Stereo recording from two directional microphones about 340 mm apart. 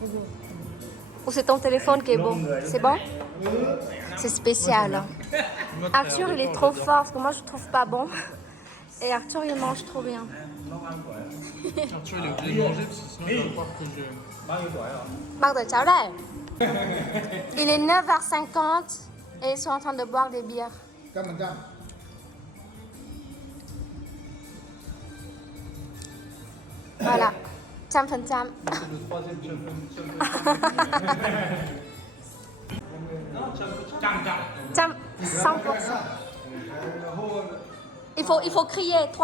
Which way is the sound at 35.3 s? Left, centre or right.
Centre.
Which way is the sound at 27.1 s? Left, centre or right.
Centre.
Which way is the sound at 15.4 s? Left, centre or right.
Centre.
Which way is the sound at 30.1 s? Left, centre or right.
Centre.